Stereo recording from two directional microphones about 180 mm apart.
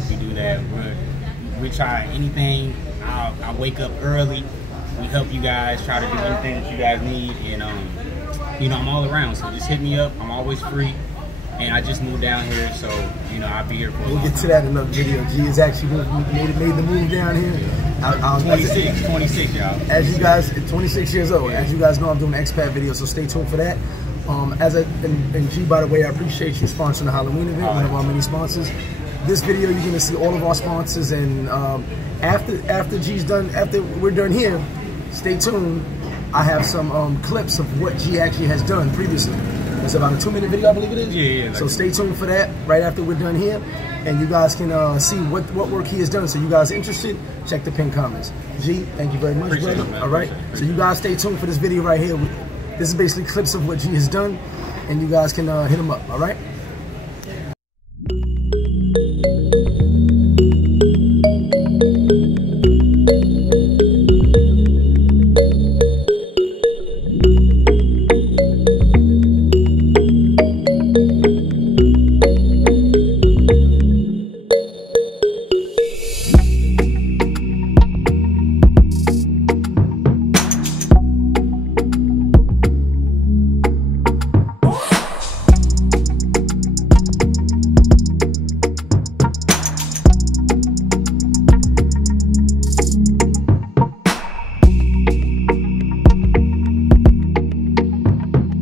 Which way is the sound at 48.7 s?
15° left (ahead or behind).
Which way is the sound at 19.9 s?
20° left (ahead or behind).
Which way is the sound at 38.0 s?
15° left (ahead or behind).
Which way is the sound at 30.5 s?
15° left (ahead or behind).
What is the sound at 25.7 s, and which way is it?
Speech, 10° left (ahead or behind).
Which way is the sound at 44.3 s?
15° left (ahead or behind).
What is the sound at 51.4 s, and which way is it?
Speech, 15° left (ahead or behind).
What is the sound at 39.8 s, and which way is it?
Speech, 15° left (ahead or behind).